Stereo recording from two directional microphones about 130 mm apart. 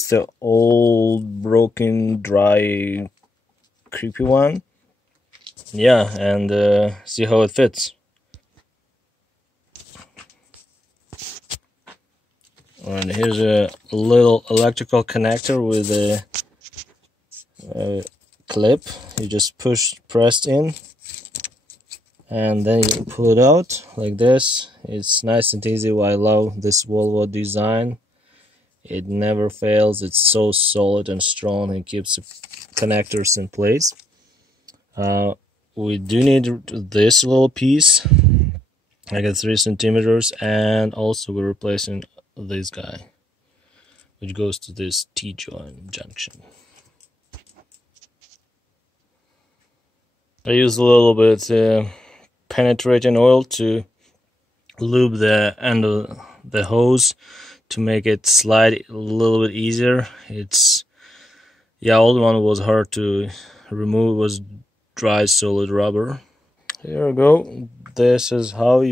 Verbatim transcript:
the old, broken, dry, creepy one. Yeah, and uh, see how it fits. And here's a little electrical connector with a, a clip. You just push, press in, and then you pull it out like this. It's nice and easy. I love this Volvo design. It never fails. It's so solid and strong and keeps the connectors in place. Uh, we do need this little piece, like a three centimeters, and also we're replacing this guy, which goes to this T-joint junction. I use a little bit uh, penetrating oil to lube the end of the hose to make it slide a little bit easier. It's yeah, old one was hard to remove. It was dry solid rubber. Here we go. This is how you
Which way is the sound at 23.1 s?
20° right (ahead or behind).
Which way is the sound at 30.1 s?
45° right (ahead or behind).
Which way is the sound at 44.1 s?
5° left (ahead or behind).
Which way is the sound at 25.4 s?
15° right (ahead or behind).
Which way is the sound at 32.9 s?
20° right (ahead or behind).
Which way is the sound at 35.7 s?
Centre (ahead or behind).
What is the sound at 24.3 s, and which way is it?
Speech, 40° right (ahead or behind).